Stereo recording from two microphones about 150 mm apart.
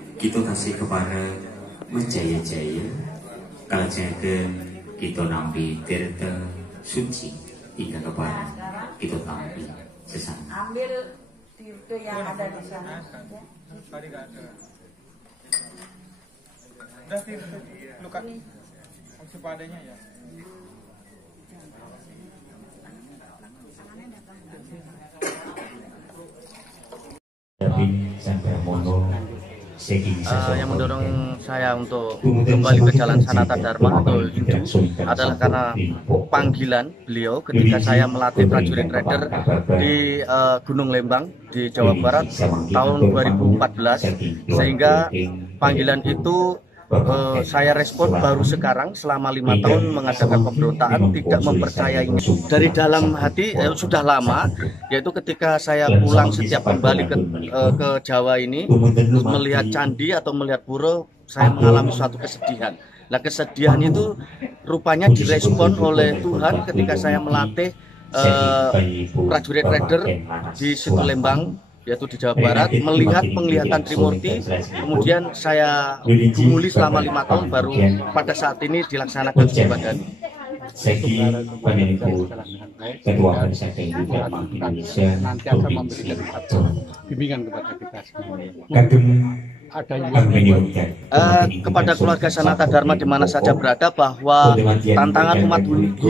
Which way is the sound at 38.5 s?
10° right (ahead or behind).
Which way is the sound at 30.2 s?
15° right (ahead or behind).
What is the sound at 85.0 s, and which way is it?
Speech, 35° right (ahead or behind).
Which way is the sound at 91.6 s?
Centre (ahead or behind).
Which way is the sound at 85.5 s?
10° right (ahead or behind).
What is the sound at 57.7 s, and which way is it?
A man's voice, 10° left (ahead or behind).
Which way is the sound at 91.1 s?
20° left (ahead or behind).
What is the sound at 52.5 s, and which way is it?
Speech, 20° left (ahead or behind).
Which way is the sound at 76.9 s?
10° left (ahead or behind).